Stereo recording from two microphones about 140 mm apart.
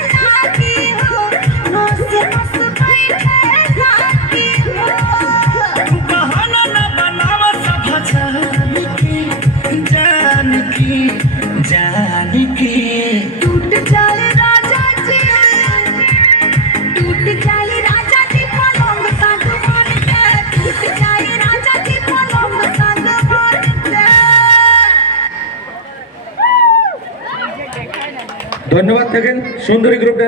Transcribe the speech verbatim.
टूट जाए राजा जी टूट जाए राजा जी पलंग सागवान के टूट जाए राजा जी पलंग सागवान के। ধন্যবাদ থাকেন সুন্দরী গ্রুপ।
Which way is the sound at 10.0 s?
45° left (ahead or behind).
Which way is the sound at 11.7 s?
50° left (ahead or behind).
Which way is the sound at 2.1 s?
50° left (ahead or behind).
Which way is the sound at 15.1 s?
45° left (ahead or behind).